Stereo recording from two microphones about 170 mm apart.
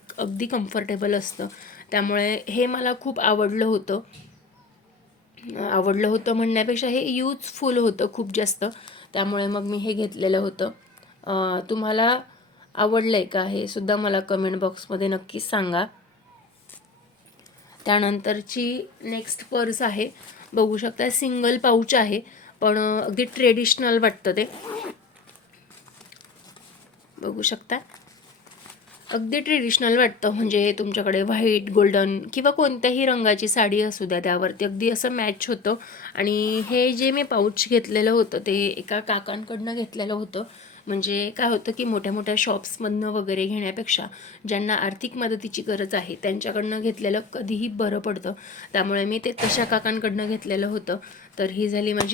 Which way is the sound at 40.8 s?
50° left (ahead or behind).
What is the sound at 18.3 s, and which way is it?
A woman's voice, 55° left (ahead or behind).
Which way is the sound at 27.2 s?
50° left (ahead or behind).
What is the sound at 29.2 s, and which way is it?
A woman's voice, 55° left (ahead or behind).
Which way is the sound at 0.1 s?
50° left (ahead or behind).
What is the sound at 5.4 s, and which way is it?
Speech, 45° left (ahead or behind).